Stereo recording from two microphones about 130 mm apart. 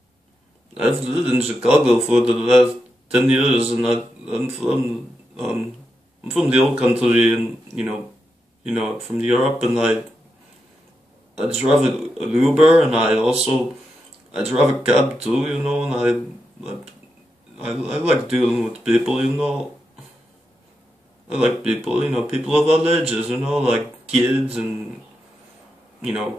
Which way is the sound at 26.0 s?
5° right (ahead or behind).